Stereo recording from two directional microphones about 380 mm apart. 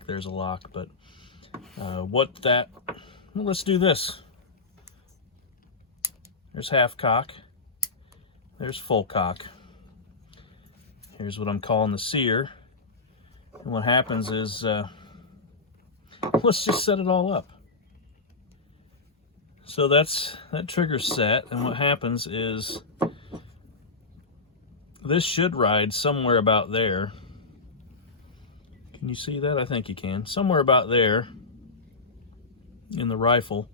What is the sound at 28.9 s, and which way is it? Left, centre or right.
Speech, centre.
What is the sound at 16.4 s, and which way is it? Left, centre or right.
Speech, centre.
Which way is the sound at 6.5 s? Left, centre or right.
Centre.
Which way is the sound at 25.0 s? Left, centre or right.
Centre.